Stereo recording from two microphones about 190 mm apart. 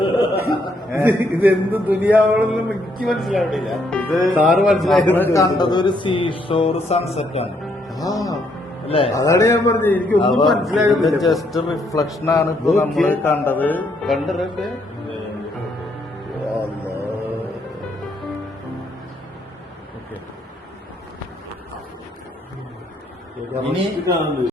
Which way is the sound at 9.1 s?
15° left (ahead or behind).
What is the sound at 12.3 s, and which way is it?
Speech, 15° left (ahead or behind).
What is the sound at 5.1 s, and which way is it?
Speech, 15° left (ahead or behind).